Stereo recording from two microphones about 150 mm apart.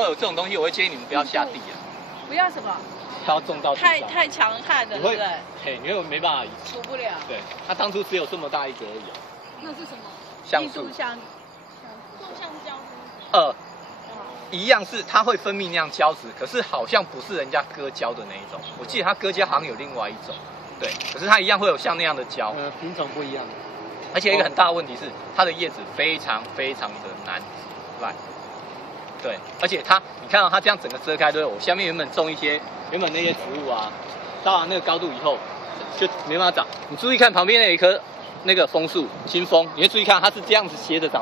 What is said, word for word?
有这种东西，我会建议你们不要下地啊。不要什么？它要种到太太强悍的，对不对？嘿，你又没办法除不了。对，它当初只有这么大一个而已。那是什么？橡树。橡树橡胶。呃，一样是它会分泌那样胶质，可是好像不是人家割胶的那一种。我记得它割胶好像有另外一种，对，可是它一样会有像那样的胶。呃，品种不一样。而且一个很大的问题是，它的叶子非常非常的难来。对，而且它，你看到它这样整个遮开，对，我下面原本种一些原本那些植物啊，到了那个高度以后就没办法长。你注意看旁边那一棵那个枫树，新枫，你会注意看它是这样子斜着长。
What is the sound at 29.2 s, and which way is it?
Speech, 5° right (ahead or behind).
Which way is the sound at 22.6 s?
55° left (ahead or behind).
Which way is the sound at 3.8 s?
45° right (ahead or behind).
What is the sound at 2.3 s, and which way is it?
Speech, 45° right (ahead or behind).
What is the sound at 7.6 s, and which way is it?
Speech, 45° left (ahead or behind).